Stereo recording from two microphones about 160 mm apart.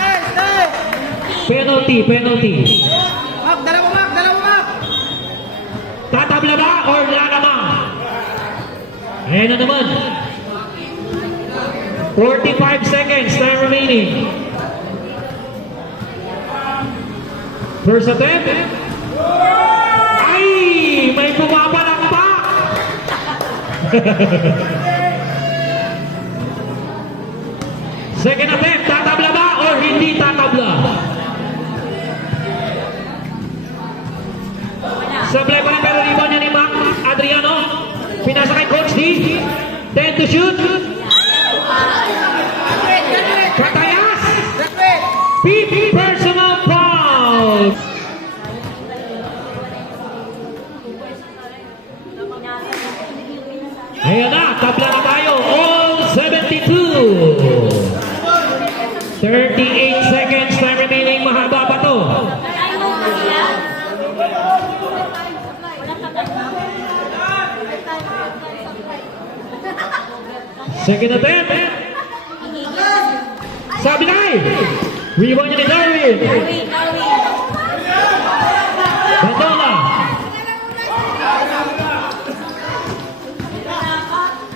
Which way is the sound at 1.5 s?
50° left (ahead or behind).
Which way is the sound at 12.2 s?
45° left (ahead or behind).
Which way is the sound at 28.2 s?
45° left (ahead or behind).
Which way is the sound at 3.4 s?
90° right.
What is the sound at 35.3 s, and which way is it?
Music, 50° left (ahead or behind).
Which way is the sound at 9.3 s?
50° left (ahead or behind).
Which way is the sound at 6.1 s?
50° left (ahead or behind).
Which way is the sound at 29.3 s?
50° left (ahead or behind).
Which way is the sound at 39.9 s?
45° left (ahead or behind).